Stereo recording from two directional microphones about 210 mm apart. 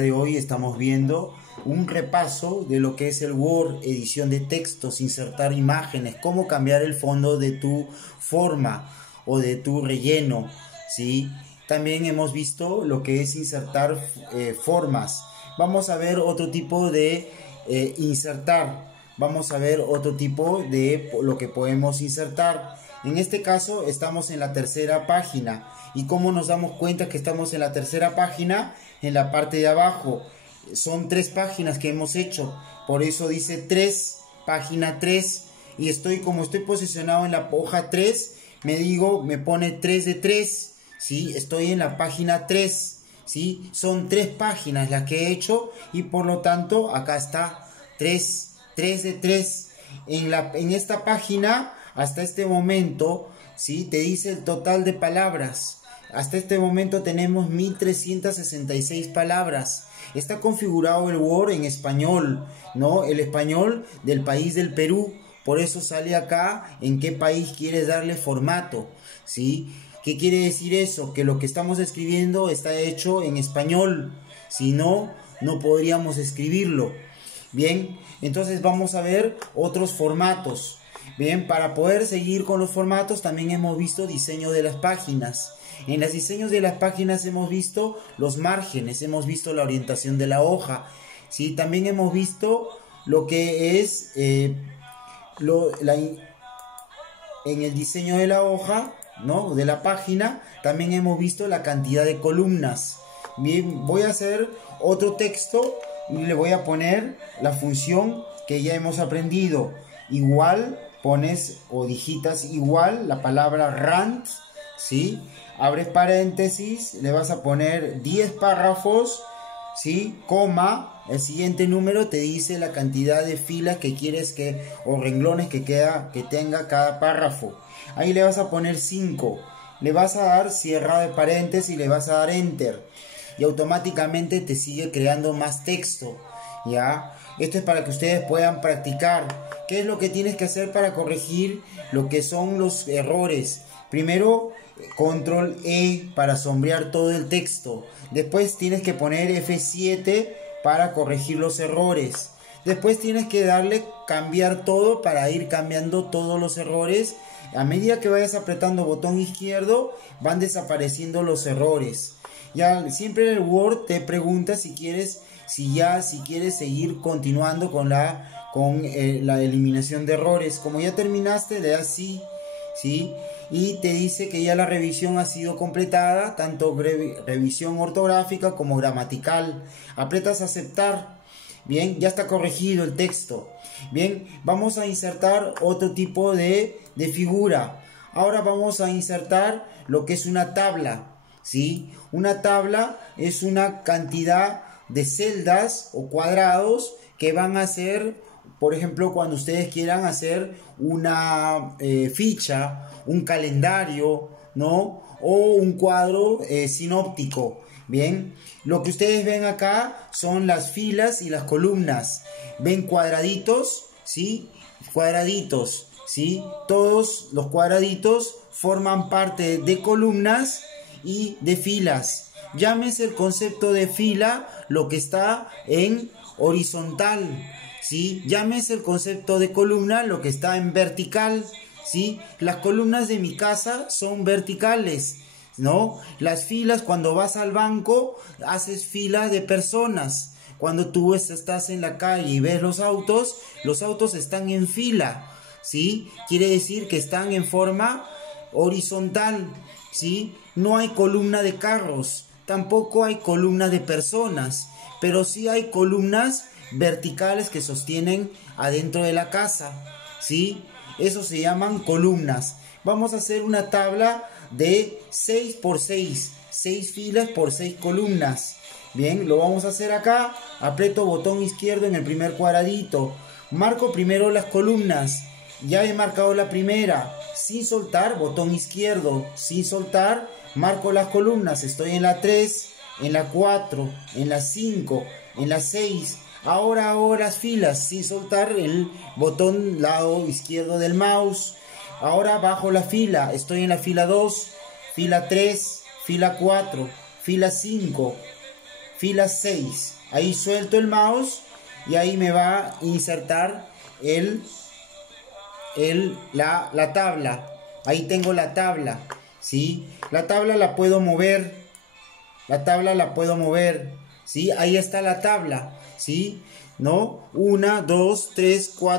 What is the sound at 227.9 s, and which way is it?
Speech, 45° left (ahead or behind).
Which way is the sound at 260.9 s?
50° left (ahead or behind).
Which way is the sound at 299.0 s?
55° left (ahead or behind).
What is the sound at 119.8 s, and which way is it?
Speech, 55° left (ahead or behind).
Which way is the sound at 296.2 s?
55° left (ahead or behind).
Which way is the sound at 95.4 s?
50° left (ahead or behind).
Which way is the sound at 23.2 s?
50° left (ahead or behind).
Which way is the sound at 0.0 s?
55° left (ahead or behind).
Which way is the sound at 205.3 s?
45° left (ahead or behind).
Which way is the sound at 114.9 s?
50° left (ahead or behind).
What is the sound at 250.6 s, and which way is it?
Speech, 55° left (ahead or behind).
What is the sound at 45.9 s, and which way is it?
Speech, 50° left (ahead or behind).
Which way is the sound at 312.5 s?
50° left (ahead or behind).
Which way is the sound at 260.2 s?
50° left (ahead or behind).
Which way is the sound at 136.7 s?
50° left (ahead or behind).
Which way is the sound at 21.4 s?
50° left (ahead or behind).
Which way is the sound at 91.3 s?
50° left (ahead or behind).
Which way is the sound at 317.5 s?
50° left (ahead or behind).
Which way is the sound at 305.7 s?
45° left (ahead or behind).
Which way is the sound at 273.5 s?
50° left (ahead or behind).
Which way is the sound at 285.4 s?
55° left (ahead or behind).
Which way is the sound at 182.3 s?
50° left (ahead or behind).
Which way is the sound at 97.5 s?
50° left (ahead or behind).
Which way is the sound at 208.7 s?
50° left (ahead or behind).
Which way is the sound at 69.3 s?
45° left (ahead or behind).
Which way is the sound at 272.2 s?
50° left (ahead or behind).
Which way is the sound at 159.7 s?
50° left (ahead or behind).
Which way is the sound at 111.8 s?
55° left (ahead or behind).